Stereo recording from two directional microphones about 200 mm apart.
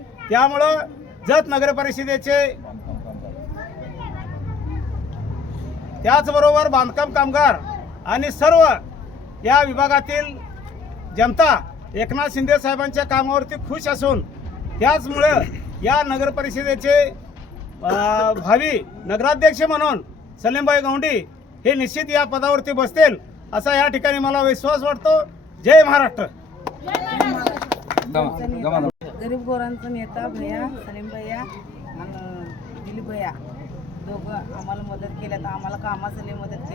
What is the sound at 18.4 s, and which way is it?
A man's voice, centre (ahead or behind).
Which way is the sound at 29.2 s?
15° left (ahead or behind).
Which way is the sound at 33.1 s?
20° left (ahead or behind).